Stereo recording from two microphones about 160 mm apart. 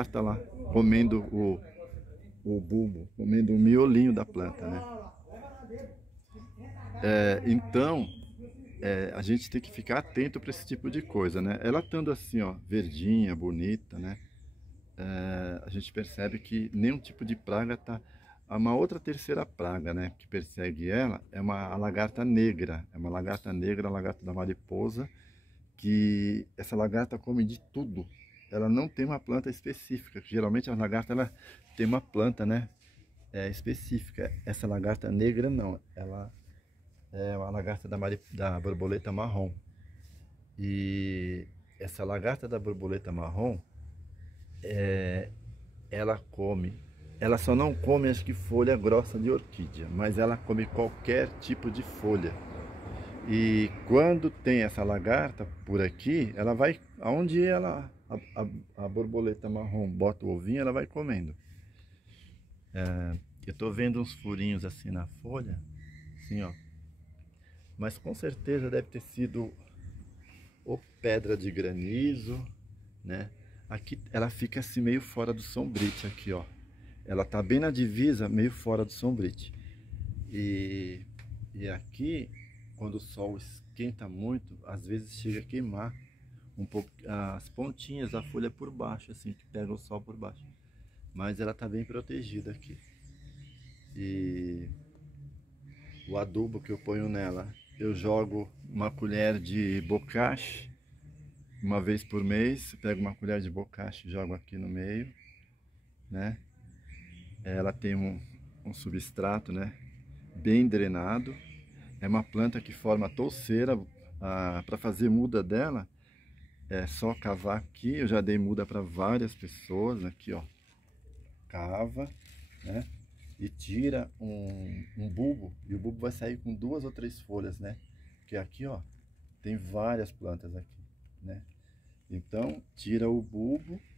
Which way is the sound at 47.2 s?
15° right (ahead or behind).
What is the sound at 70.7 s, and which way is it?
Speech, 5° left (ahead or behind).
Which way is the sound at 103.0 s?
15° right (ahead or behind).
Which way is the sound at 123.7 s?
10° right (ahead or behind).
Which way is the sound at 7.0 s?
Centre (ahead or behind).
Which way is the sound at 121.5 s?
5° right (ahead or behind).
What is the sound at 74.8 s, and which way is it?
Speech, 10° left (ahead or behind).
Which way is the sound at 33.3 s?
Centre (ahead or behind).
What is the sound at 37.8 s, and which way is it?
Speech, 5° right (ahead or behind).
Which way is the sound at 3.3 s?
40° right (ahead or behind).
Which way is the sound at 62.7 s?
5° right (ahead or behind).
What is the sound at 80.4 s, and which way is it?
Speech, 10° left (ahead or behind).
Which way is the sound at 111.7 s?
10° left (ahead or behind).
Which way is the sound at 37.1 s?
25° right (ahead or behind).